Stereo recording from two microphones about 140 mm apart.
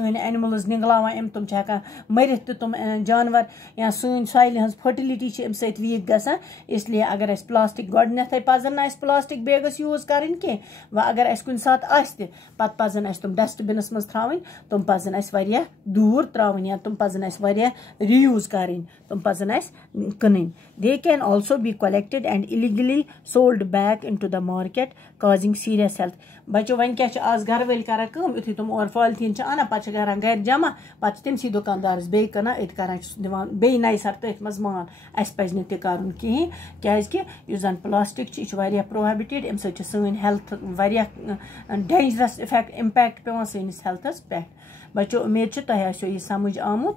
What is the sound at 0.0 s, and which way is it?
Speech, 25° left (ahead or behind).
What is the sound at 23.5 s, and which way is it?
A woman's voice, 15° left (ahead or behind).